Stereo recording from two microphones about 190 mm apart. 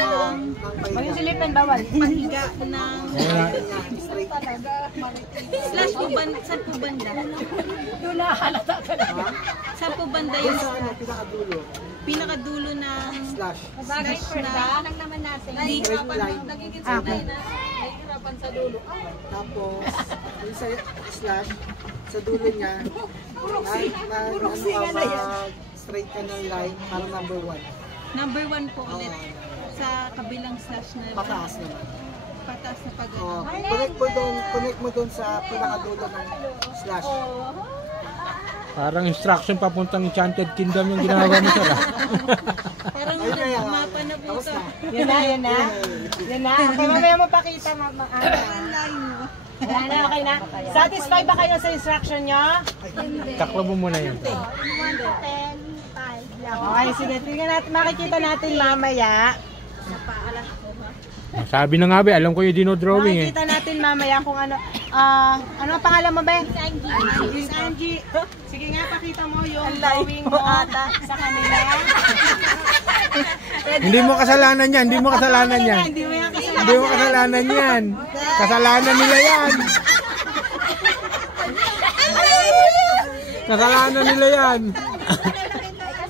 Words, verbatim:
Mag-silipan bawal. Paghiga ng slash po banda, saan po banda? Doon na halata ka lang. Saan po banda yung pinakadulo? Pinakadulo ng slash. Slash na lang naman natin. Nagiging sanay na. Nahihirapan sa dulo. Tapos, yung sa slash, sa dulo niya, straight ka ng line para number one. Number one po ulit. Sa kabilang slash na pataas naman. Pataas na pag oh, connect mo doon, connect mo doon sa pinakadulo ng slash. Parang instruction papuntang Enchanted Kingdom yung ginagawa mo sir. Parang mapa na po ito. Yan na, yan na. Yan na. Okay, mamaya mo pakita mama. Ang line mo. Yan na, okay na. Satisfied ba kayo sa instruction nyo? Taklo mo muna yun. one to ten, five lang. Okay, sige. Tingnan natin, makikita natin mamaya. Napaalas ko ba? Sabi na nga ba, alam ko yung dino-drawing eh. Makikita natin mamaya kung ano. Uh, ano ang pangalan mo ba? Miss Angie. Sige nga, pakita mo yung drawing mo ata sa kanila. Hindi mo kasalanan yan, hindi mo kasalanan yan. Hindi mo kasalanan yan. Kasalanan nila yan. Kasalanan nila yan.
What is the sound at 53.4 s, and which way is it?
Speech, centre (ahead or behind).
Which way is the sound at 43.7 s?
55° right (ahead or behind).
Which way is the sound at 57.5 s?
20° left (ahead or behind).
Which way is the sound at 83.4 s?
20° left (ahead or behind).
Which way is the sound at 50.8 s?
40° left (ahead or behind).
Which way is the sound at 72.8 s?
60° left (ahead or behind).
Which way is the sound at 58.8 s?
40° left (ahead or behind).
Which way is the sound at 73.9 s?
15° left (ahead or behind).